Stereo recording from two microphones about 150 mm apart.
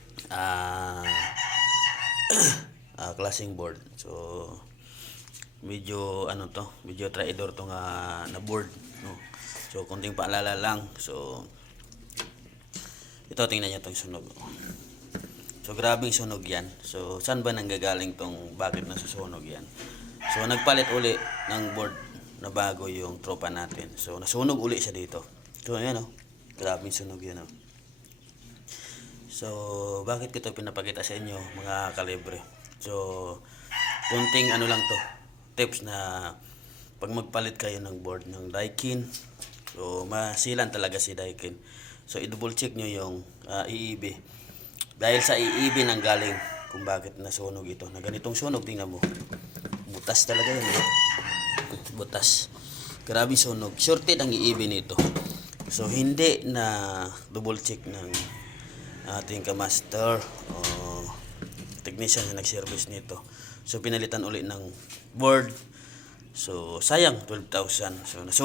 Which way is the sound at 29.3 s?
5° right (ahead or behind).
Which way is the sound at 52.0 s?
Centre (ahead or behind).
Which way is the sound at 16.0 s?
25° left (ahead or behind).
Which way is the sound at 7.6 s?
15° left (ahead or behind).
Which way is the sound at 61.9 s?
Centre (ahead or behind).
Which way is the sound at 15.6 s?
Centre (ahead or behind).